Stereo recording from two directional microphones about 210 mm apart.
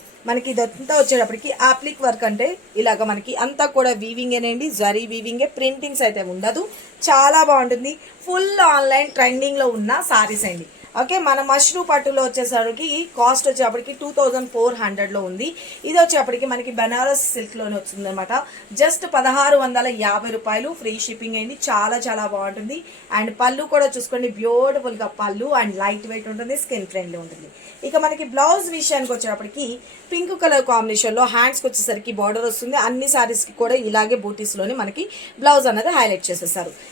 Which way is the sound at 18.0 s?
20° right (ahead or behind).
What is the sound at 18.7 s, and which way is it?
A woman's voice, 15° right (ahead or behind).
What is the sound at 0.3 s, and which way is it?
A child's voice, 15° right (ahead or behind).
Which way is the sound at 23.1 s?
15° right (ahead or behind).